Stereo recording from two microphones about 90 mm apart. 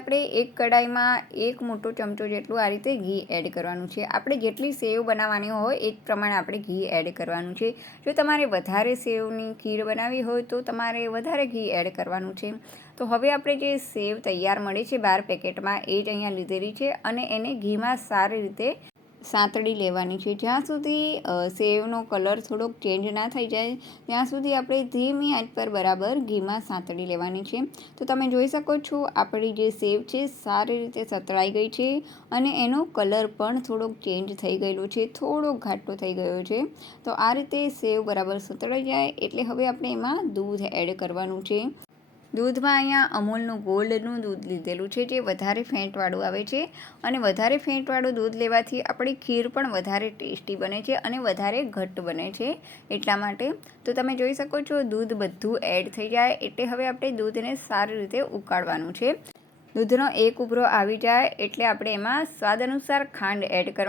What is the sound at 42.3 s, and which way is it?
Speech, 35° left (ahead or behind).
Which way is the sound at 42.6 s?
40° left (ahead or behind).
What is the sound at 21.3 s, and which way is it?
Speech, 40° left (ahead or behind).